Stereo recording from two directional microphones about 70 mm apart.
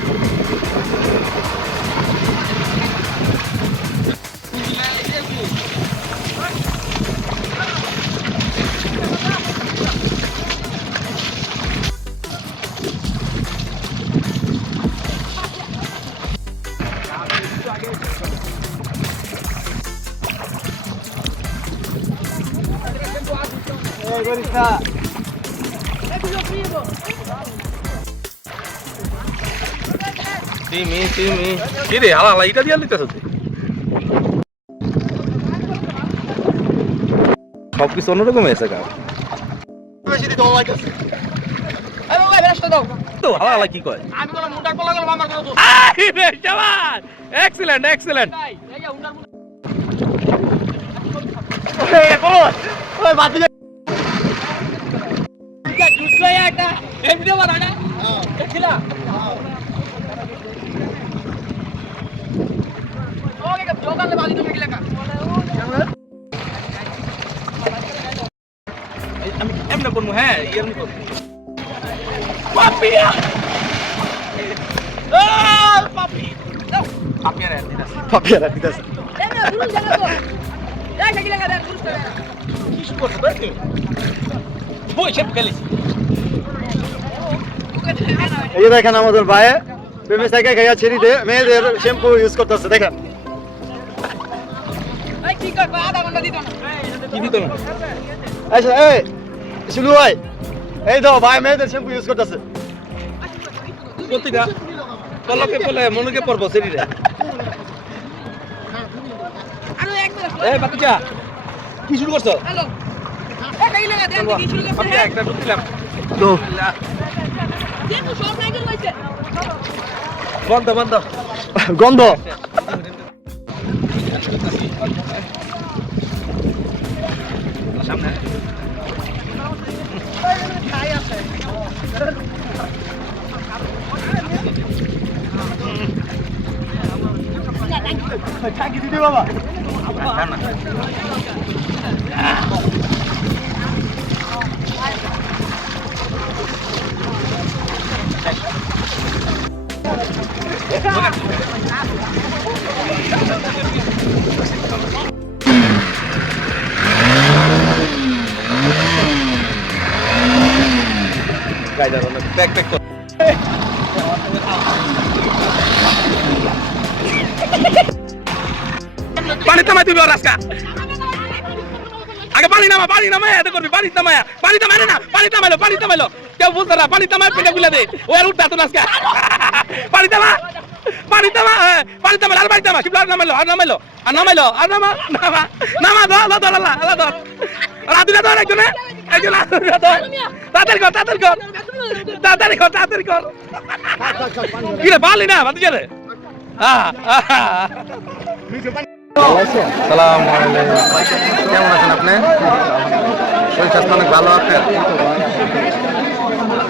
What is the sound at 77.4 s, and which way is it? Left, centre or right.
Speech, left.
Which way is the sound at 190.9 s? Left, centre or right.
Centre.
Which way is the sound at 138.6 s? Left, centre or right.
Centre.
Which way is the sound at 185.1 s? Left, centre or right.
Left.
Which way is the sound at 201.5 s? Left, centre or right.
Right.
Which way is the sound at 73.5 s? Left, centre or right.
Centre.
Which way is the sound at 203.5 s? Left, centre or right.
Right.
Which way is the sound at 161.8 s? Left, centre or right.
Left.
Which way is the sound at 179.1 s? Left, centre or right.
Left.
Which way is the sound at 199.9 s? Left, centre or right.
Centre.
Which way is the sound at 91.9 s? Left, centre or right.
Centre.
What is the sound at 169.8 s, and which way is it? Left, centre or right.
A man's voice, left.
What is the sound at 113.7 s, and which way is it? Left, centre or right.
Speech, left.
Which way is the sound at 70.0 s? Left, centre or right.
Left.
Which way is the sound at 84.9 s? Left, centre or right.
Centre.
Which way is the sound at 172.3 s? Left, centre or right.
Left.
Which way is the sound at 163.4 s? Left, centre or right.
Right.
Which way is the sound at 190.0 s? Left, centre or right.
Centre.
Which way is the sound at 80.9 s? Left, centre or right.
Right.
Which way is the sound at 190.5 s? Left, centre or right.
Left.